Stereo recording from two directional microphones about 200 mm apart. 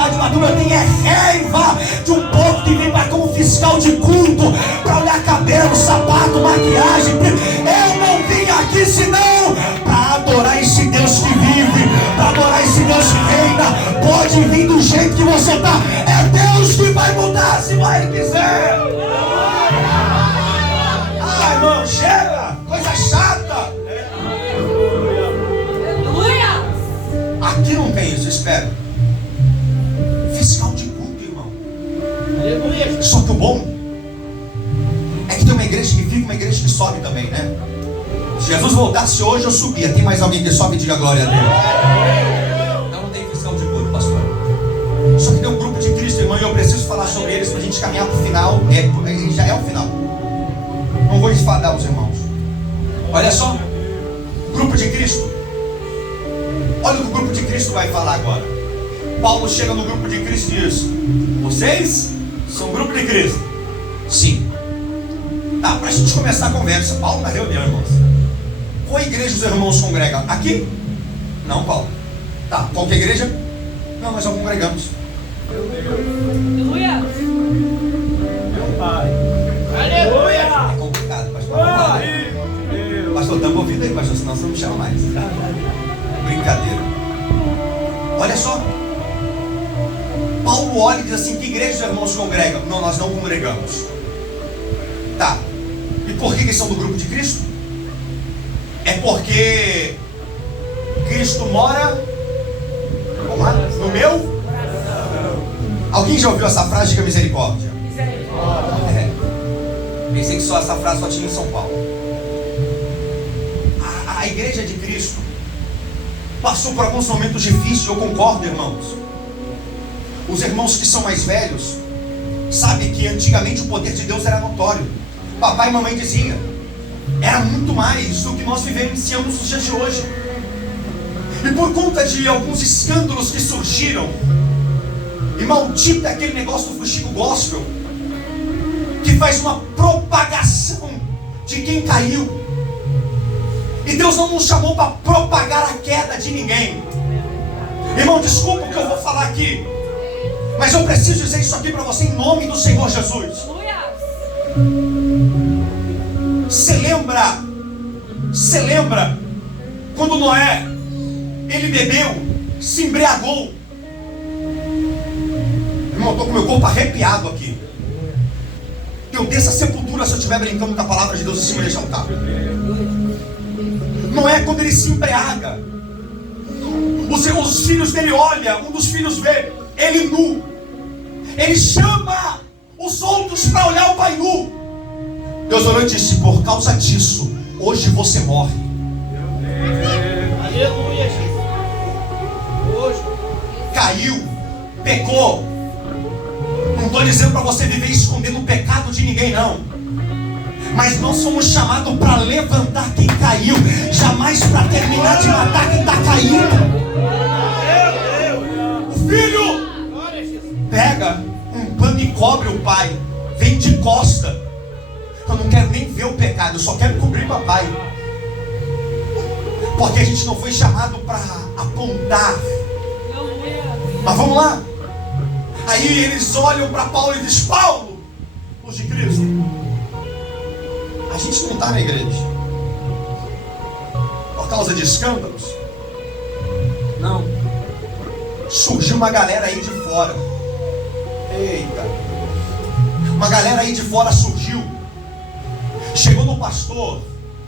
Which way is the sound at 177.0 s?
20° right (ahead or behind).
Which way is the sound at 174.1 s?
20° right (ahead or behind).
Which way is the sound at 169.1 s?
20° right (ahead or behind).